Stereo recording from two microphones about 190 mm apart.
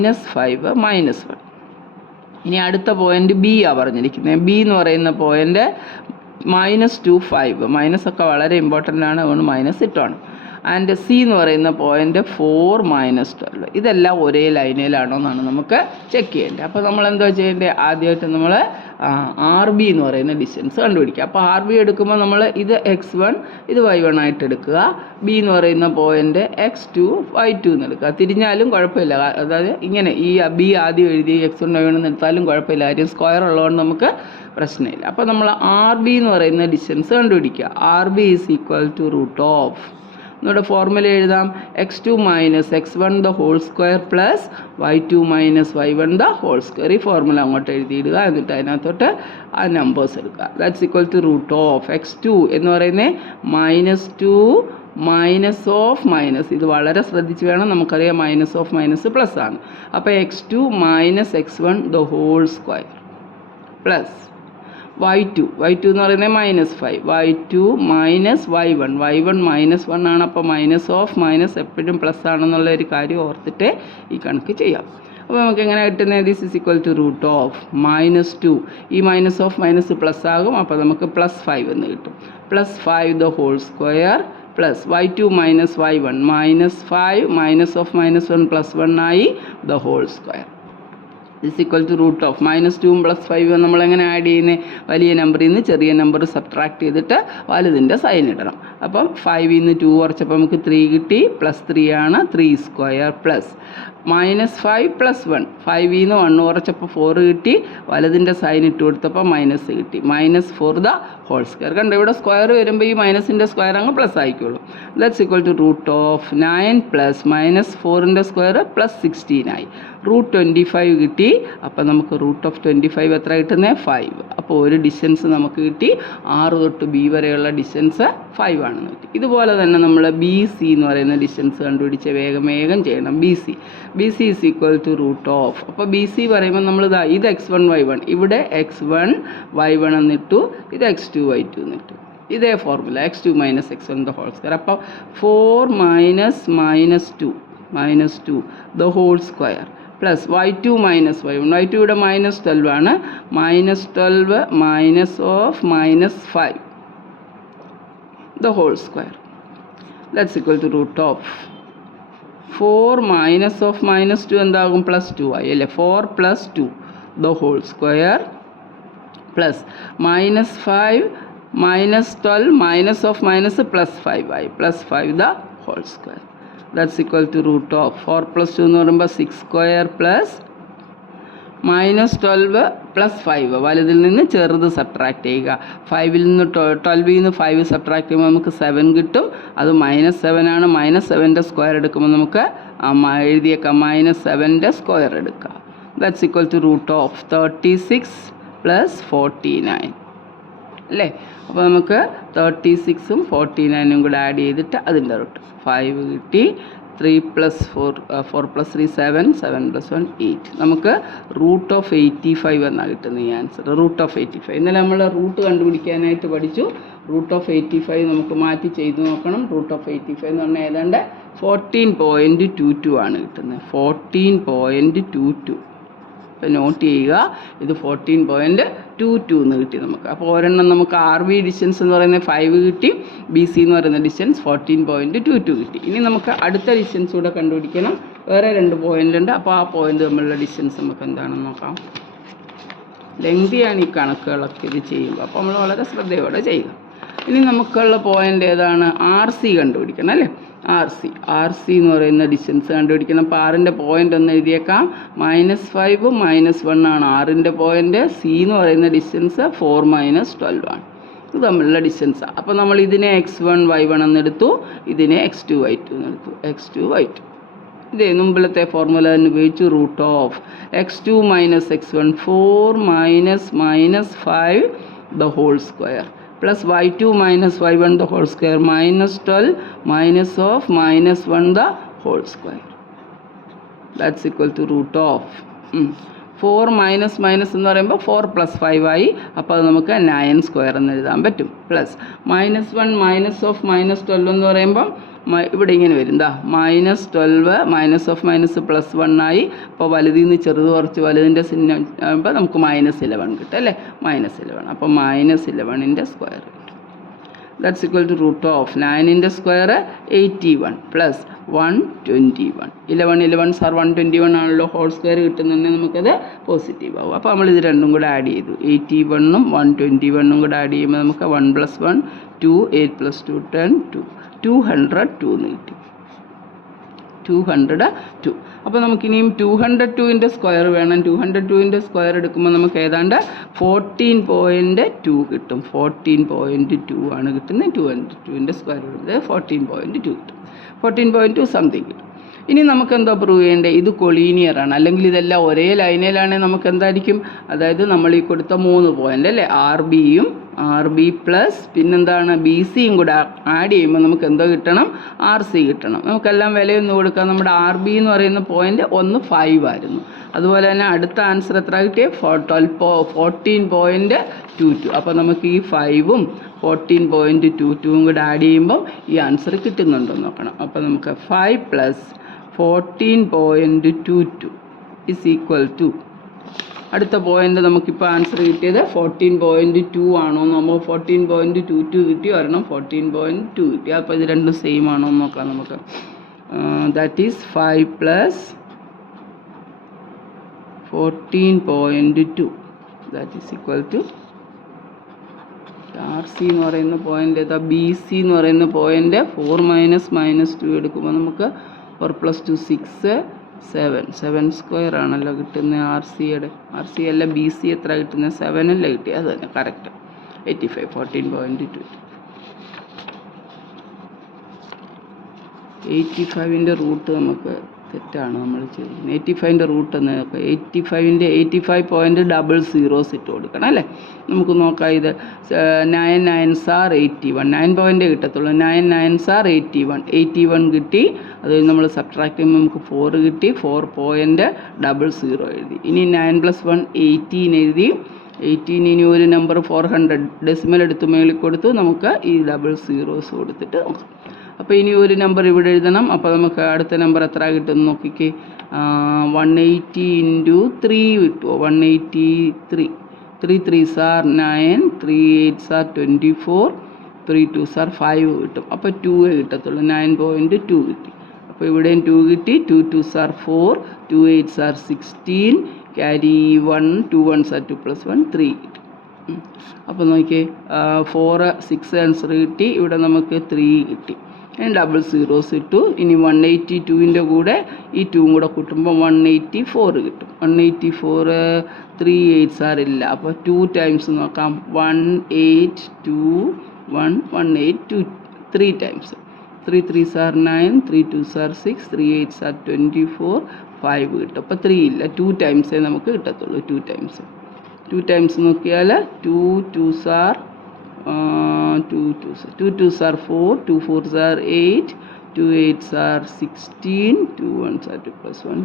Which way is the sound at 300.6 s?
50° left (ahead or behind).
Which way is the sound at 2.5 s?
50° left (ahead or behind).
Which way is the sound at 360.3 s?
65° left (ahead or behind).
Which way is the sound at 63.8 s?
55° left (ahead or behind).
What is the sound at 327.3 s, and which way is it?
A man's voice, 55° left (ahead or behind).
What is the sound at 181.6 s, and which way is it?
Speech, 60° left (ahead or behind).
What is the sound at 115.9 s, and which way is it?
Speech, 55° left (ahead or behind).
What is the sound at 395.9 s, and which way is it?
Speech, 50° left (ahead or behind).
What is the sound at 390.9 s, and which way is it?
Speech, 50° left (ahead or behind).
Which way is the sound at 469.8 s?
50° left (ahead or behind).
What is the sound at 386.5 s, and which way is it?
Speech, 50° left (ahead or behind).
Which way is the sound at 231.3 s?
50° left (ahead or behind).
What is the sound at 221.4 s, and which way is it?
Speech, 60° left (ahead or behind).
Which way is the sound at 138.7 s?
50° left (ahead or behind).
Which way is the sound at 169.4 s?
60° left (ahead or behind).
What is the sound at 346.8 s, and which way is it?
Speech, 55° left (ahead or behind).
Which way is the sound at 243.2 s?
65° left (ahead or behind).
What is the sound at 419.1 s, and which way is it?
Speech, 50° left (ahead or behind).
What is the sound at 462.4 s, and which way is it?
Speech, 50° left (ahead or behind).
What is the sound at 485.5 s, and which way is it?
Speech, 50° left (ahead or behind).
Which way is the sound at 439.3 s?
50° left (ahead or behind).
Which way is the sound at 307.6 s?
55° left (ahead or behind).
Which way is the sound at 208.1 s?
60° left (ahead or behind).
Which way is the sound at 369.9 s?
60° left (ahead or behind).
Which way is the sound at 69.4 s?
50° left (ahead or behind).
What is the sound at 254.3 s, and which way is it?
A man's voice, 50° left (ahead or behind).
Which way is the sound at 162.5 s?
55° left (ahead or behind).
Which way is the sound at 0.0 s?
55° left (ahead or behind).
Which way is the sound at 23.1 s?
50° left (ahead or behind).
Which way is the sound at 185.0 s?
65° left (ahead or behind).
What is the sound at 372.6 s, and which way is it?
Speech, 55° left (ahead or behind).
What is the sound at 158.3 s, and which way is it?
Speech, 55° left (ahead or behind).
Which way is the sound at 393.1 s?
50° left (ahead or behind).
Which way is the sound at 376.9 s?
65° left (ahead or behind).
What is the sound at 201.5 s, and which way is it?
Speech, 55° left (ahead or behind).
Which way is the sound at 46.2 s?
50° left (ahead or behind).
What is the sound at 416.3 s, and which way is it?
Speech, 55° left (ahead or behind).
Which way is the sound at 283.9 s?
55° left (ahead or behind).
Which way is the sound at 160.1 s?
55° left (ahead or behind).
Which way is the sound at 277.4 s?
55° left (ahead or behind).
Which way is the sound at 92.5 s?
50° left (ahead or behind).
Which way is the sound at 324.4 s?
55° left (ahead or behind).